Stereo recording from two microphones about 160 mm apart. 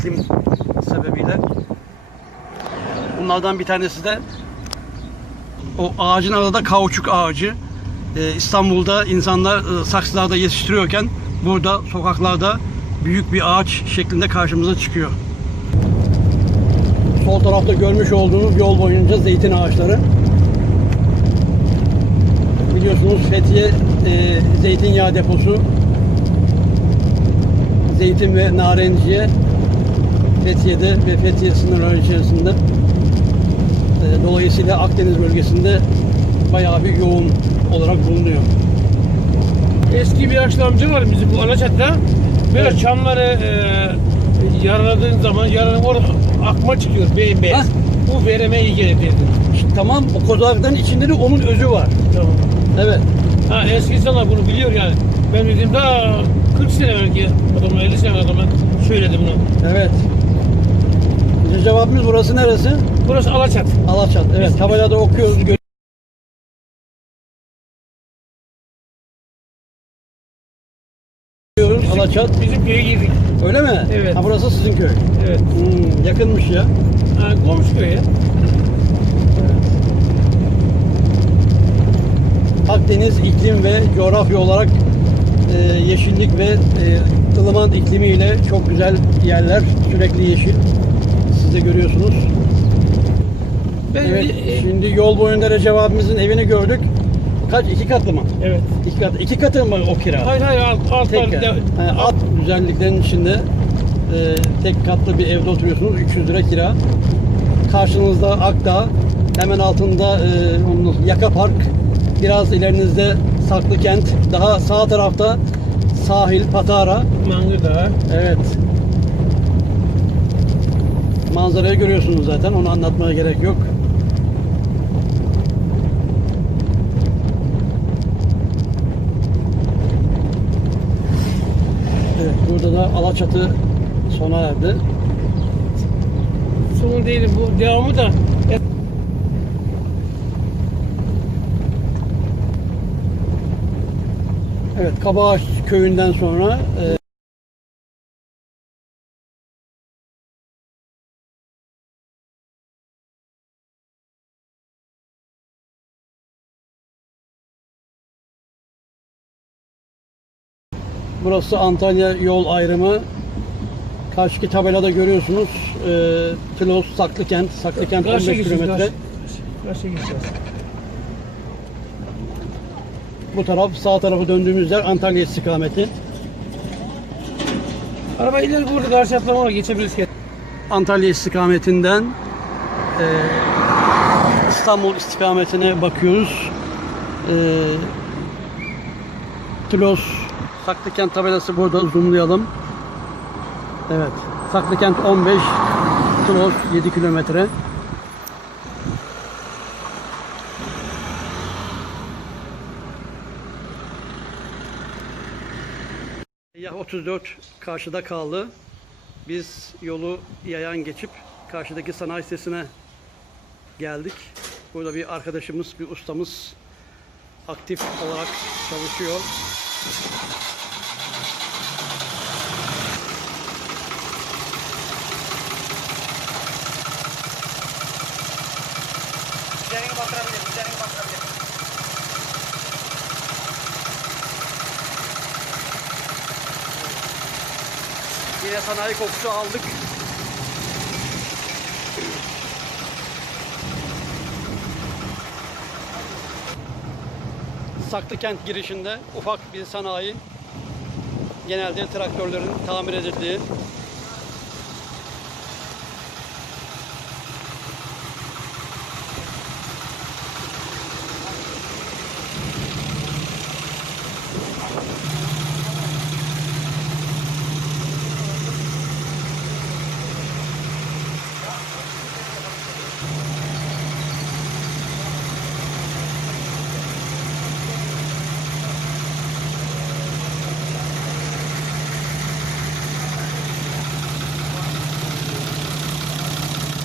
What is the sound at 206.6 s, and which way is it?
Speech, centre (ahead or behind).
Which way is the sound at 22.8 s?
25° left (ahead or behind).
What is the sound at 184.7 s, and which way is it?
Speech, 40° left (ahead or behind).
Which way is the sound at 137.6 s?
45° right (ahead or behind).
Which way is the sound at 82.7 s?
25° left (ahead or behind).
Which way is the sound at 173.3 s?
25° left (ahead or behind).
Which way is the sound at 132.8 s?
25° left (ahead or behind).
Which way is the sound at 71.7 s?
25° left (ahead or behind).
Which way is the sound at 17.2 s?
25° left (ahead or behind).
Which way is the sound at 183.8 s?
Centre (ahead or behind).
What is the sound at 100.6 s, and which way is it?
Speech, 40° right (ahead or behind).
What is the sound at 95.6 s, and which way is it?
Speech, 25° left (ahead or behind).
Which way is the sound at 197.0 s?
25° left (ahead or behind).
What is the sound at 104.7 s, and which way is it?
Speech, 30° left (ahead or behind).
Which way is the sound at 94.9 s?
25° left (ahead or behind).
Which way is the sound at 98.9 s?
25° left (ahead or behind).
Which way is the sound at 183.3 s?
40° left (ahead or behind).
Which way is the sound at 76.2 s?
35° left (ahead or behind).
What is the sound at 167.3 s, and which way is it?
A man's voice, 25° left (ahead or behind).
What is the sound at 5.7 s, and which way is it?
Speech, 5° left (ahead or behind).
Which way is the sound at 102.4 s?
30° left (ahead or behind).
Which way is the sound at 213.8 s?
Centre (ahead or behind).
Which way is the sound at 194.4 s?
30° left (ahead or behind).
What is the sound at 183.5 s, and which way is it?
Vehicle, 20° left (ahead or behind).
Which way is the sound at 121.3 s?
30° left (ahead or behind).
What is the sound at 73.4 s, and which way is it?
Speech, 25° left (ahead or behind).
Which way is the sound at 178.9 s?
50° right (ahead or behind).